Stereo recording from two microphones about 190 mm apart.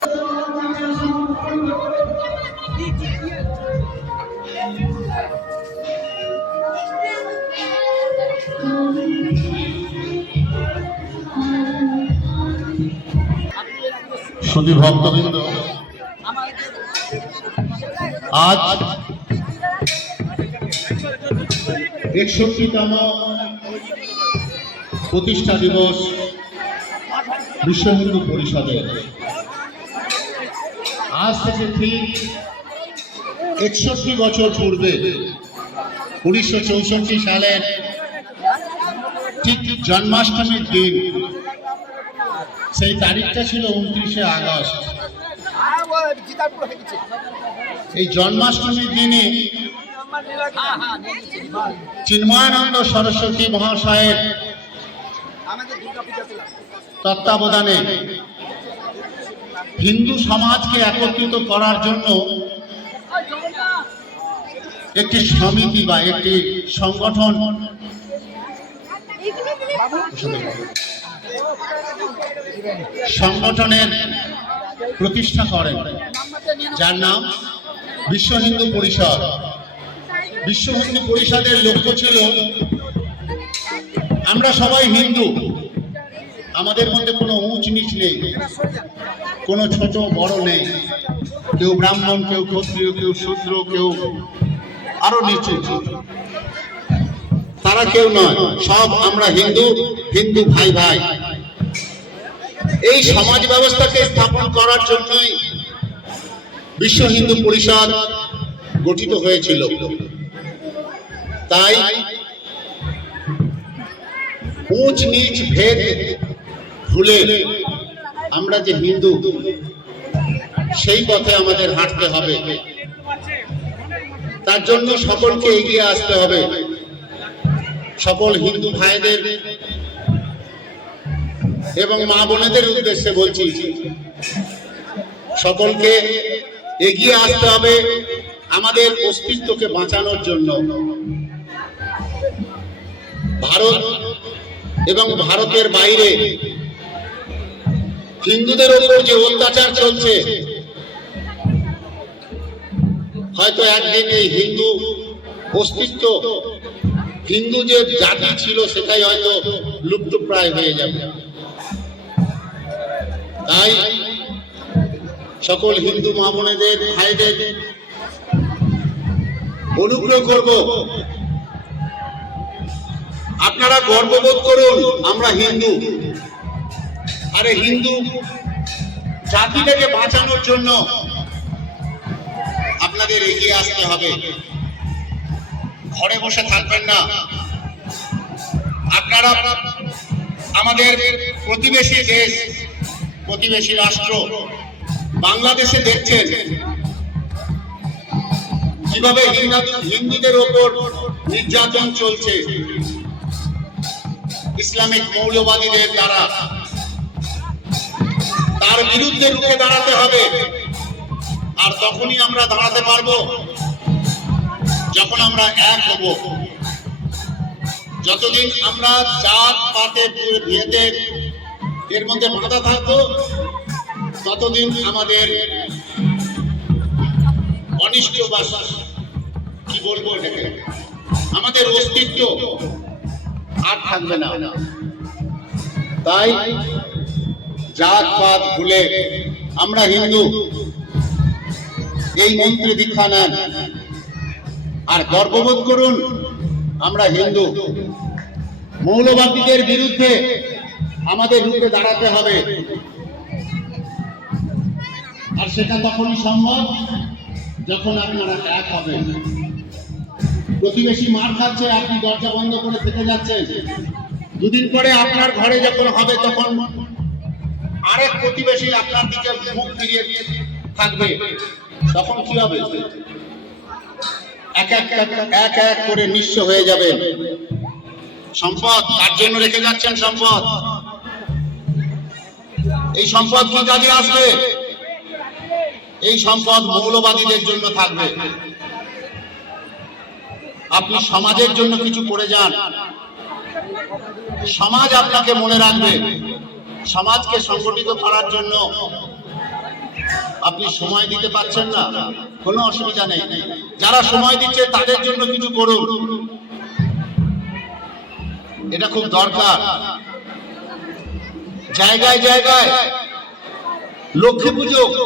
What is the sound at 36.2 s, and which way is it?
A man's voice, 55° right (ahead or behind).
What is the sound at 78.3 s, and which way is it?
A man's voice, 15° left (ahead or behind).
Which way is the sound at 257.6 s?
45° left (ahead or behind).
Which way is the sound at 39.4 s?
20° right (ahead or behind).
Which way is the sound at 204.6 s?
30° right (ahead or behind).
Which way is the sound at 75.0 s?
15° left (ahead or behind).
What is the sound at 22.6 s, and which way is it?
A man's voice, 55° left (ahead or behind).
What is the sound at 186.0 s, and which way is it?
A man's voice, 55° right (ahead or behind).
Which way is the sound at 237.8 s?
30° left (ahead or behind).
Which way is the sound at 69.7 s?
45° right (ahead or behind).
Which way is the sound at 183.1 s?
30° right (ahead or behind).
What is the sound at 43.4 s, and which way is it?
A man's voice, 15° right (ahead or behind).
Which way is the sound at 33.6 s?
45° right (ahead or behind).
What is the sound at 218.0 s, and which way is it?
A man's voice, 35° right (ahead or behind).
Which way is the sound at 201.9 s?
30° right (ahead or behind).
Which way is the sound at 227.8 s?
35° right (ahead or behind).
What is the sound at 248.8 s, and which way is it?
A man's voice, 45° left (ahead or behind).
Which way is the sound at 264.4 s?
55° left (ahead or behind).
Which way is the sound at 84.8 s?
15° left (ahead or behind).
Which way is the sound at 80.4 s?
15° right (ahead or behind).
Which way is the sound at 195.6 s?
35° right (ahead or behind).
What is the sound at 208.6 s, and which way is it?
A man's voice, 30° right (ahead or behind).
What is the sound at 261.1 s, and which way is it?
A man's voice, 50° left (ahead or behind).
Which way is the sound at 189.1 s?
50° right (ahead or behind).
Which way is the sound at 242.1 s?
25° left (ahead or behind).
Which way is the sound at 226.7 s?
10° left (ahead or behind).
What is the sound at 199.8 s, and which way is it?
A man's voice, 30° right (ahead or behind).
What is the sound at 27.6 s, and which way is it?
A man's voice, 30° left (ahead or behind).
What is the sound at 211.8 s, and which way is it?
A man's voice, 35° right (ahead or behind).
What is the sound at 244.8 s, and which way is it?
A man's voice, 25° left (ahead or behind).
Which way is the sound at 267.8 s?
35° left (ahead or behind).